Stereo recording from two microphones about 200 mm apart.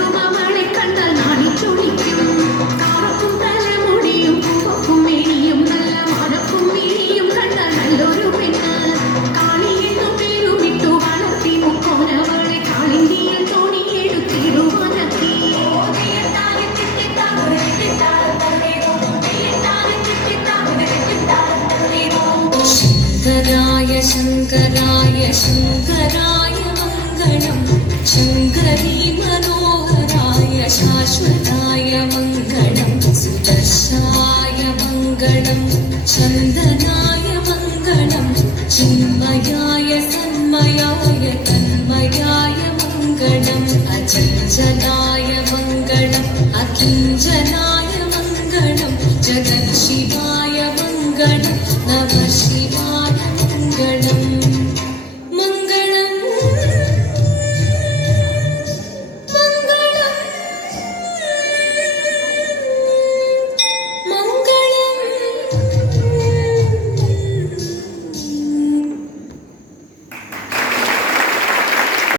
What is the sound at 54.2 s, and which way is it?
Music, 55° left (ahead or behind).